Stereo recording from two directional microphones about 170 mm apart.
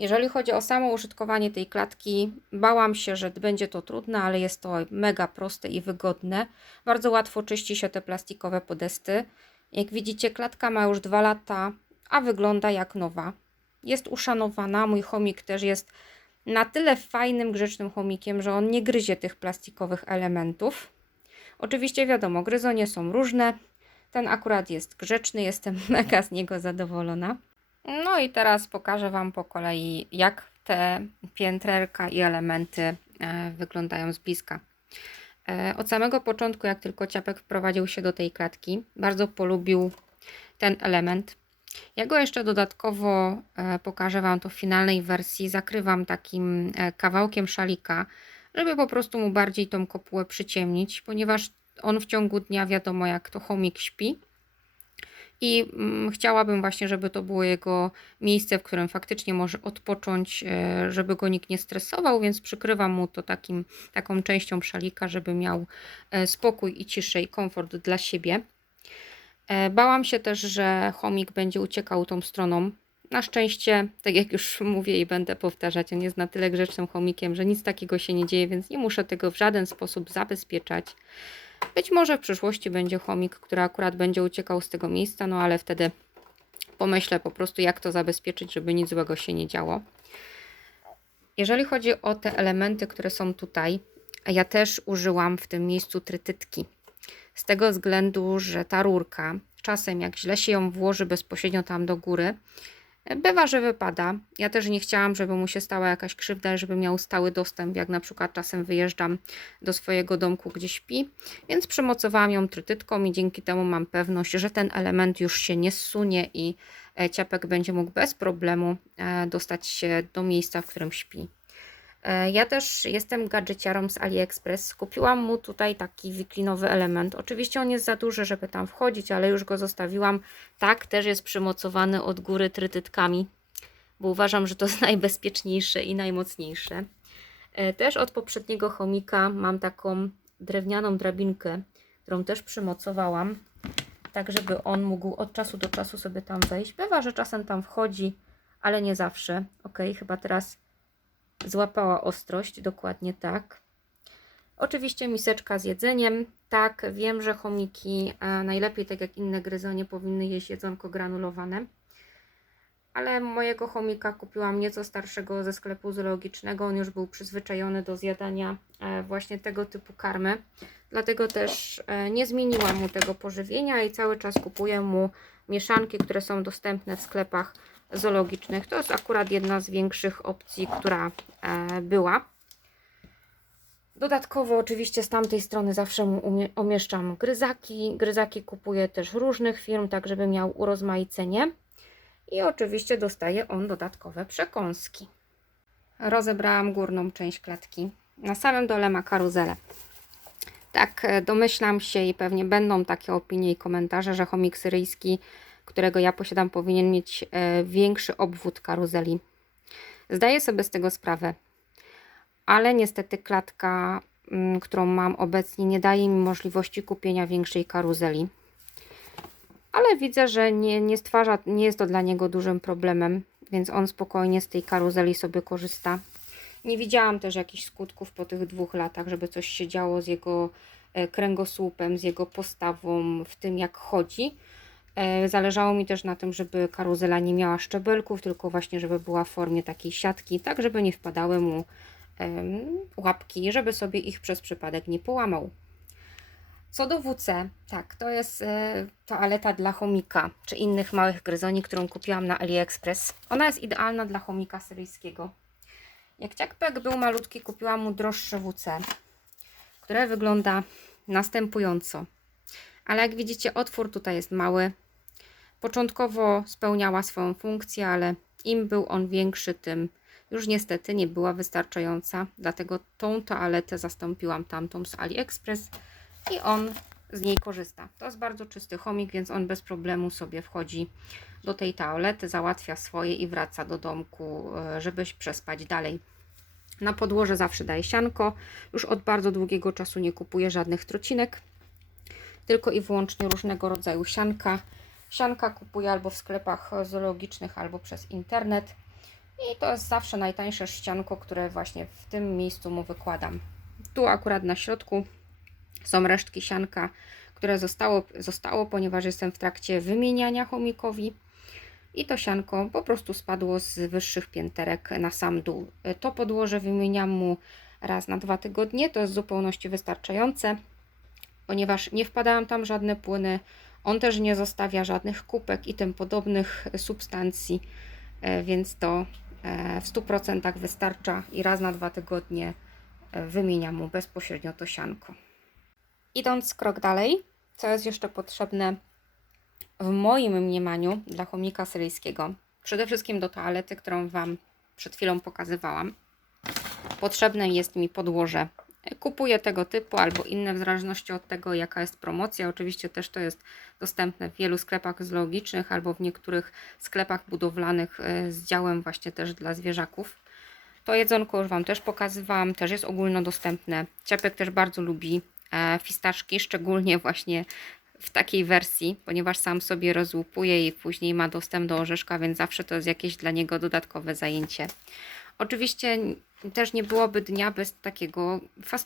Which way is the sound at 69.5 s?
Centre (ahead or behind).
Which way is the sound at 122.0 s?
15° right (ahead or behind).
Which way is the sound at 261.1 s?
5° left (ahead or behind).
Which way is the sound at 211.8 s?
Centre (ahead or behind).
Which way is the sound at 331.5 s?
15° left (ahead or behind).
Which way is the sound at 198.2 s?
Centre (ahead or behind).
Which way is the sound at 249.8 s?
5° left (ahead or behind).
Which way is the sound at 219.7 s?
5° left (ahead or behind).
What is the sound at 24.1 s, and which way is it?
Speech, 5° left (ahead or behind).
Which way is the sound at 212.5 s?
5° left (ahead or behind).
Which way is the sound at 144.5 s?
15° right (ahead or behind).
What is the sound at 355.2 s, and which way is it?
A woman's voice, 5° left (ahead or behind).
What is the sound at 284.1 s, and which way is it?
Speech, 10° left (ahead or behind).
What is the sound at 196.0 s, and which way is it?
A woman's voice, 15° left (ahead or behind).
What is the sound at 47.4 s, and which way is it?
Speech, 5° right (ahead or behind).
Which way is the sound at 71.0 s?
Centre (ahead or behind).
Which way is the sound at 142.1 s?
20° right (ahead or behind).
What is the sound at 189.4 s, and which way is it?
Speech, 10° right (ahead or behind).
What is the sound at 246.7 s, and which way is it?
A woman's voice, 20° left (ahead or behind).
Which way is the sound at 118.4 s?
5° right (ahead or behind).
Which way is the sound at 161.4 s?
15° right (ahead or behind).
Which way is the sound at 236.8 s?
10° left (ahead or behind).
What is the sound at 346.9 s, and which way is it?
Speech, 5° left (ahead or behind).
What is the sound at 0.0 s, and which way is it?
Speech, centre (ahead or behind).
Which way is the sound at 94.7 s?
10° right (ahead or behind).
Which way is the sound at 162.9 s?
15° right (ahead or behind).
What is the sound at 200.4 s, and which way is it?
Speech, 5° left (ahead or behind).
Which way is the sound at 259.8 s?
10° left (ahead or behind).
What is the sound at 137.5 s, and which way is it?
Speech, 35° right (ahead or behind).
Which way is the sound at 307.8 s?
5° left (ahead or behind).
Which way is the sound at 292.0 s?
20° left (ahead or behind).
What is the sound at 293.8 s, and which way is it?
A woman's voice, 30° left (ahead or behind).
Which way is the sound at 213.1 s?
5° left (ahead or behind).